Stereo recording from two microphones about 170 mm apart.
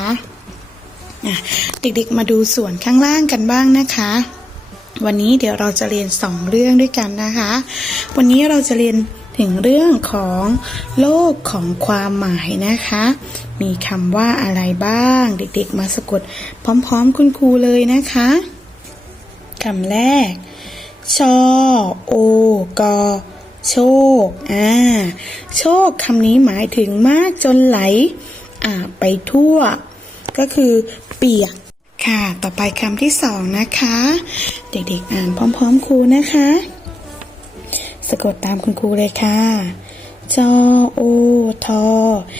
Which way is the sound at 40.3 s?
10° left (ahead or behind).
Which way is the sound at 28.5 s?
10° left (ahead or behind).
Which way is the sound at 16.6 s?
15° left (ahead or behind).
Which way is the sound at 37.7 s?
10° left (ahead or behind).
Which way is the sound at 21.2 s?
Centre (ahead or behind).